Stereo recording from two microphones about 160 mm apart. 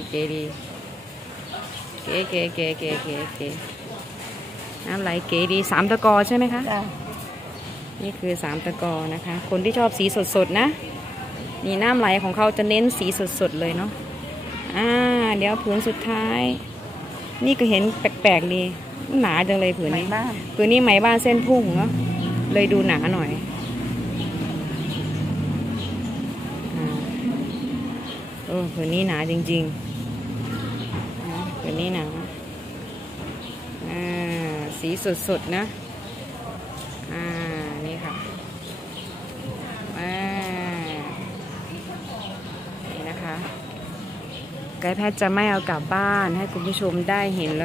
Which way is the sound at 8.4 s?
5° left (ahead or behind).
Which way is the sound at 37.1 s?
10° left (ahead or behind).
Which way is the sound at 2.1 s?
Centre (ahead or behind).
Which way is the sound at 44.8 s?
5° left (ahead or behind).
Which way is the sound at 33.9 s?
Centre (ahead or behind).